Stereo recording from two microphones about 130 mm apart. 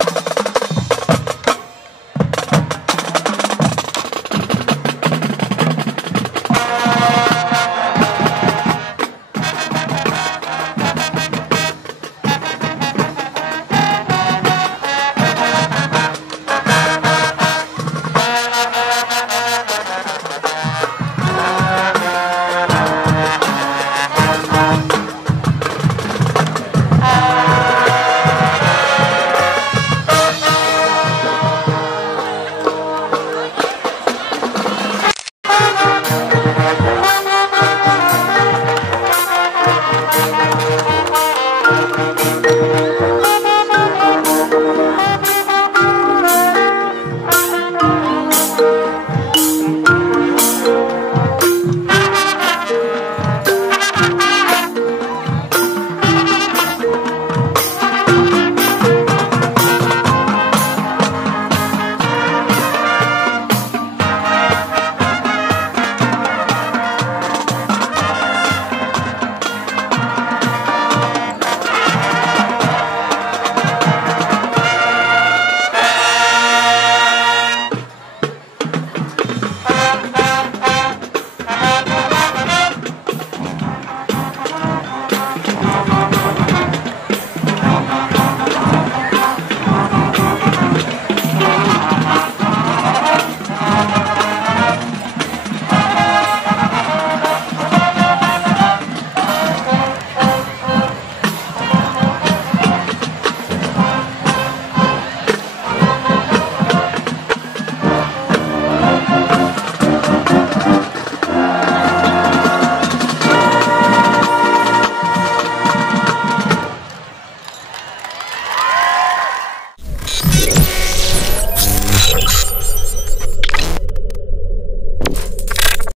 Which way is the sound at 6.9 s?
35° right (ahead or behind).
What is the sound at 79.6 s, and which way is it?
Music, centre (ahead or behind).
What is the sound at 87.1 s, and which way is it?
Music, 40° right (ahead or behind).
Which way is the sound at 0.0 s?
Centre (ahead or behind).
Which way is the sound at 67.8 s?
Centre (ahead or behind).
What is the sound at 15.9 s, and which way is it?
Music, centre (ahead or behind).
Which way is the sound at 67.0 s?
35° right (ahead or behind).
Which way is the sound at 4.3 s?
45° right (ahead or behind).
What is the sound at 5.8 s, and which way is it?
Wood block, 40° right (ahead or behind).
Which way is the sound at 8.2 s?
70° right (ahead or behind).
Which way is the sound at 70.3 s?
5° right (ahead or behind).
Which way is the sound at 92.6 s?
5° right (ahead or behind).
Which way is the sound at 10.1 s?
35° right (ahead or behind).